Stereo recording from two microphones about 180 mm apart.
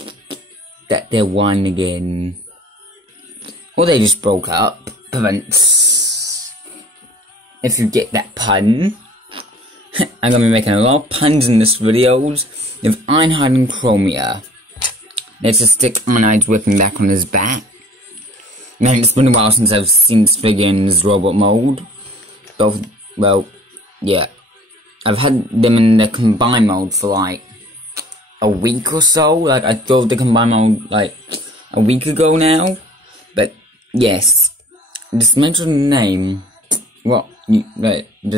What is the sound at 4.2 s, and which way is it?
Speech, 20° right (ahead or behind).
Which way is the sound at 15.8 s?
40° right (ahead or behind).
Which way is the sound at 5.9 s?
70° right (ahead or behind).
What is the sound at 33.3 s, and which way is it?
Music, 30° right (ahead or behind).